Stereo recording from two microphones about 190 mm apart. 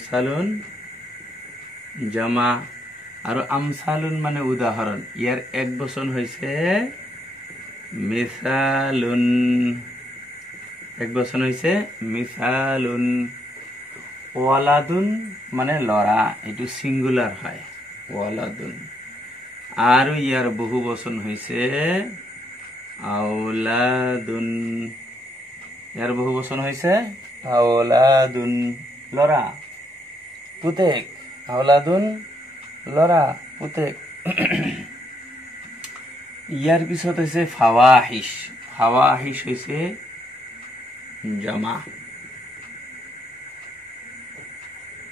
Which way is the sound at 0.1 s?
Centre (ahead or behind).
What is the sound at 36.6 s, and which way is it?
Speech, 5° right (ahead or behind).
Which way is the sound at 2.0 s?
5° right (ahead or behind).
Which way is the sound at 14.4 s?
10° right (ahead or behind).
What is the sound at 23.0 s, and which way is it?
Speech, 5° right (ahead or behind).